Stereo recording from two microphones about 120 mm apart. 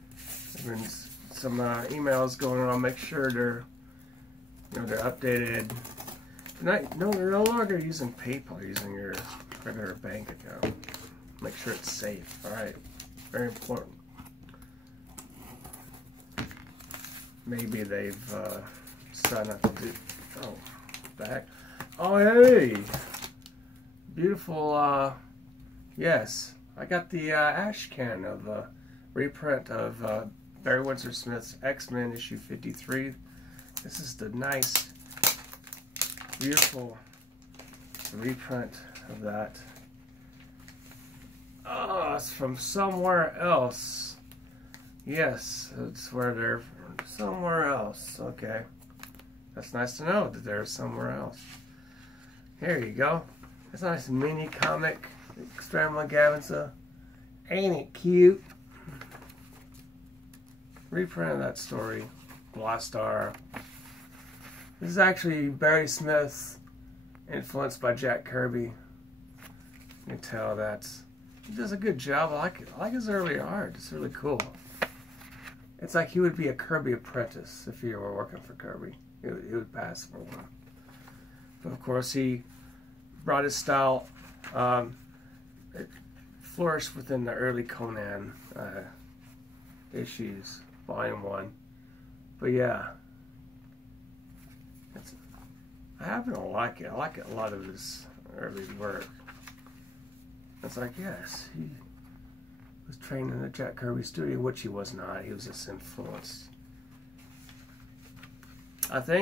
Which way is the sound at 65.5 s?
20° left (ahead or behind).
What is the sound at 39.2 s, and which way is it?
Speech, 10° right (ahead or behind).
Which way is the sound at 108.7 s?
Centre (ahead or behind).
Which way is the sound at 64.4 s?
Centre (ahead or behind).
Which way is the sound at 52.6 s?
5° right (ahead or behind).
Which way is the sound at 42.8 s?
30° right (ahead or behind).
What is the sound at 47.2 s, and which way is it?
Speech, 30° right (ahead or behind).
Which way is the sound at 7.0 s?
15° right (ahead or behind).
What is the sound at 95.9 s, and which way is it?
Speech, centre (ahead or behind).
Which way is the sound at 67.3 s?
25° left (ahead or behind).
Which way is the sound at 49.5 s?
5° right (ahead or behind).